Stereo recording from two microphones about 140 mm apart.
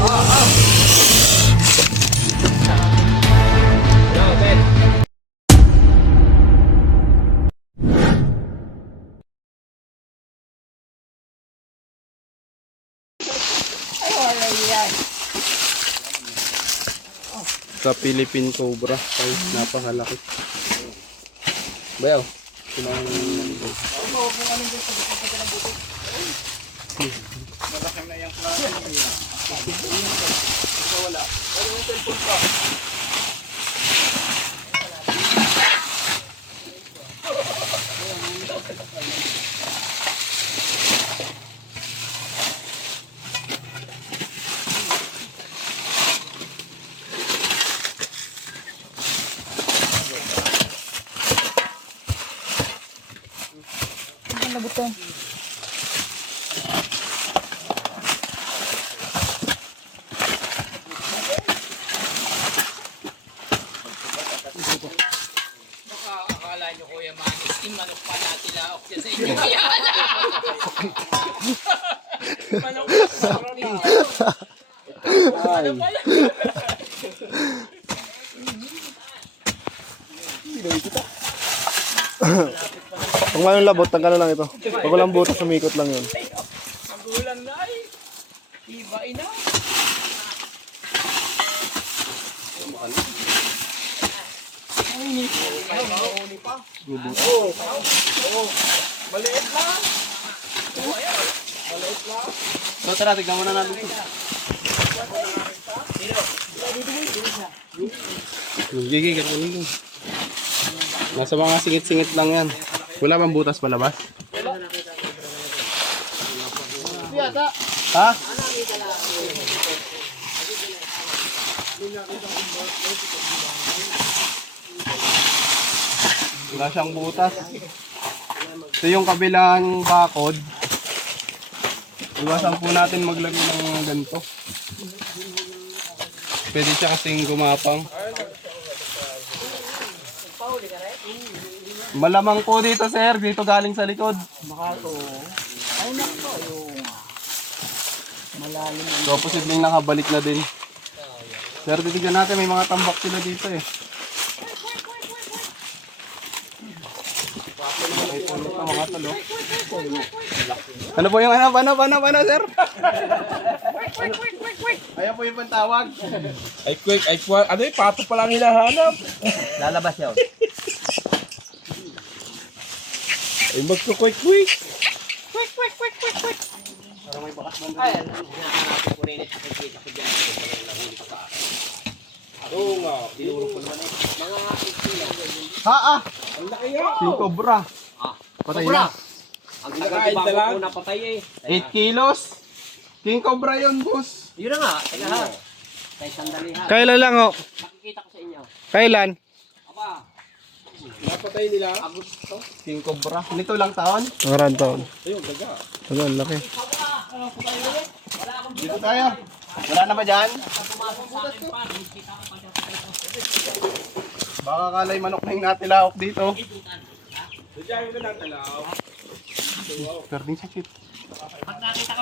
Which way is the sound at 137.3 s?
90° right.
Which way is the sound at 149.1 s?
25° right (ahead or behind).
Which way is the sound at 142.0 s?
15° right (ahead or behind).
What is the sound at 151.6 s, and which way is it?
Speech, 20° right (ahead or behind).